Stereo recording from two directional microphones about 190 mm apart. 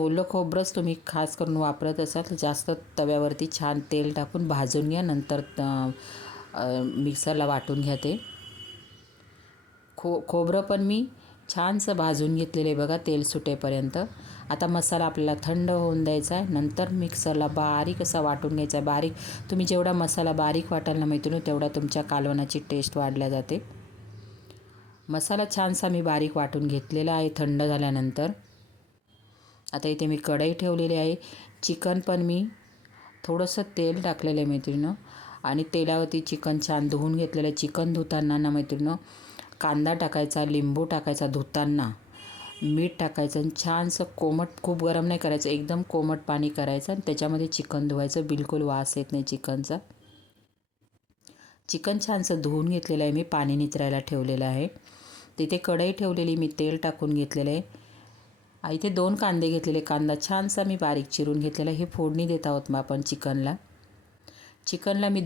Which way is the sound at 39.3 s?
35° left (ahead or behind).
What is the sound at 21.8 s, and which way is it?
Speech, 35° left (ahead or behind).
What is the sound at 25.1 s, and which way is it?
Speech, 35° left (ahead or behind).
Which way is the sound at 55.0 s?
20° left (ahead or behind).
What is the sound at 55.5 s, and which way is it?
Speech, 35° left (ahead or behind).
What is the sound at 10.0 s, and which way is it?
A woman's voice, 30° left (ahead or behind).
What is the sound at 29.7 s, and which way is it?
Speech, 35° left (ahead or behind).